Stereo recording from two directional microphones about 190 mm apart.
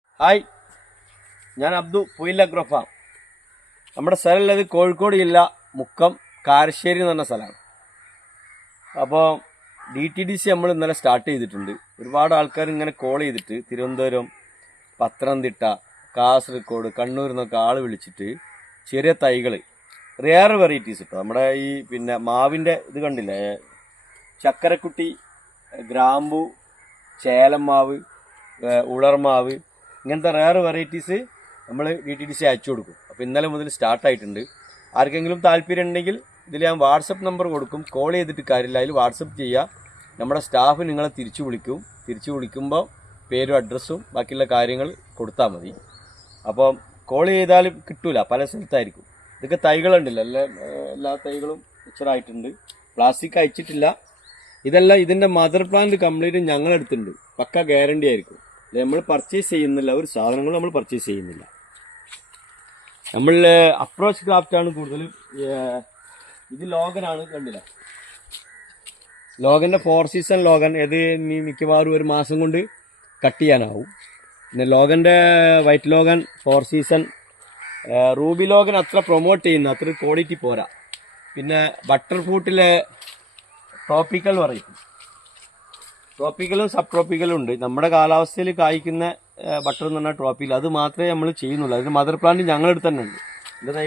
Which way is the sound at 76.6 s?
45° left (ahead or behind).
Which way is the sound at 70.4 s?
50° left (ahead or behind).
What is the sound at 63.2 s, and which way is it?
Speech, 65° right (ahead or behind).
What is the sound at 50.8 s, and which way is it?
Speech, 15° left (ahead or behind).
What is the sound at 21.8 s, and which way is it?
Speech, 10° right (ahead or behind).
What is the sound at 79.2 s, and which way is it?
Speech, 60° right (ahead or behind).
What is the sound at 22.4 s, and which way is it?
Speech, 20° right (ahead or behind).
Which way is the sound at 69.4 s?
35° left (ahead or behind).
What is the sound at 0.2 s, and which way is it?
Speech, centre (ahead or behind).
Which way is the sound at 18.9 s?
5° right (ahead or behind).